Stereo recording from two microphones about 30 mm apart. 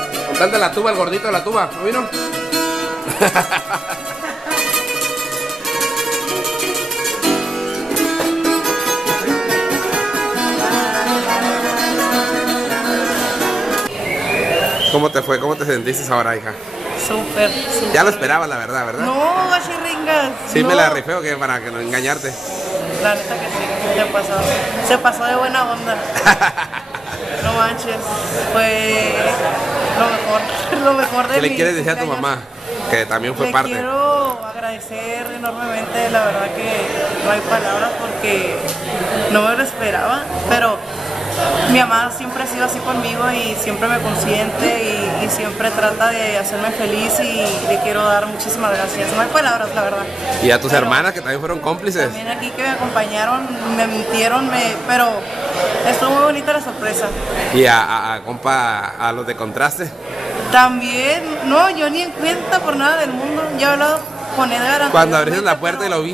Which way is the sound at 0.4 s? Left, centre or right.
Centre.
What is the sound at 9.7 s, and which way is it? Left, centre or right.
Music, right.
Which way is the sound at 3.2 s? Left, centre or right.
Centre.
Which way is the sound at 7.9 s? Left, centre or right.
Centre.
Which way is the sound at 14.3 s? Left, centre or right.
Centre.